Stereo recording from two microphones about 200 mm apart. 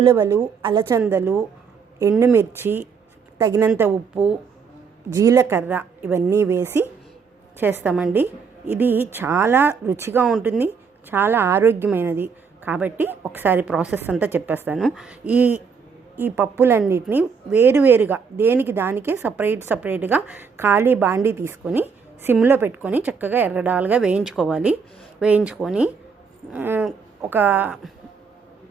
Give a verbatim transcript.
ఉలవలు, అలచందలు, ఎండుమిర్చి, తగినంత ఉప్పు, జీలకర్ర ఇవన్నీ వేసి చేస్తామండి. ఇది చాలా రుచిగా ఉంటుంది, చాలా ఆరోగ్యమైనది. కాబట్టి ఒకసారి ప్రాసెస్ అంతా చెప్పేస్తాను. ఈ ఈ పప్పులన్నిటినీ వేరువేరుగా దేనికి దానికే సపరేట్ సపరేట్గా ఖాళీ బాండీ తీసుకొని సిమ్లో పెట్టుకొని చక్కగా ఎర్రడాలుగా వేయించుకోవాలి. వేయించుకొని ఒక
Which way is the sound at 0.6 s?
25° right (ahead or behind).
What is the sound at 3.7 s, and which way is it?
A woman's voice, 10° right (ahead or behind).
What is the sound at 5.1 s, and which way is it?
A woman's voice, 20° right (ahead or behind).